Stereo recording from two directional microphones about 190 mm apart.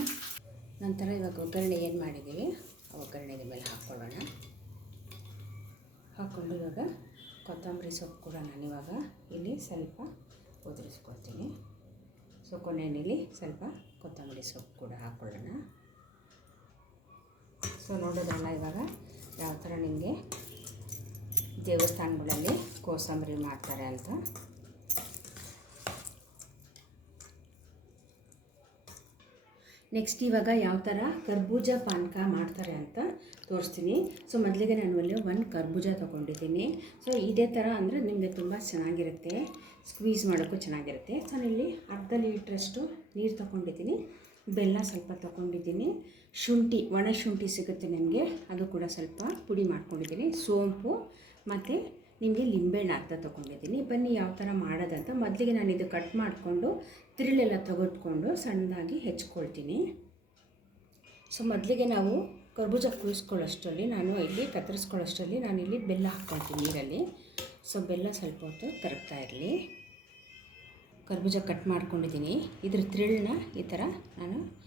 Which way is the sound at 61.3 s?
60° right (ahead or behind).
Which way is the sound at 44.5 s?
70° right (ahead or behind).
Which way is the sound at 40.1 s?
70° right (ahead or behind).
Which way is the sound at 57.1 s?
65° right (ahead or behind).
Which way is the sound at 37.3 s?
70° right (ahead or behind).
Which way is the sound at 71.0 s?
60° right (ahead or behind).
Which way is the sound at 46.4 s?
70° right (ahead or behind).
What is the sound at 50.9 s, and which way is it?
A woman's voice, 60° right (ahead or behind).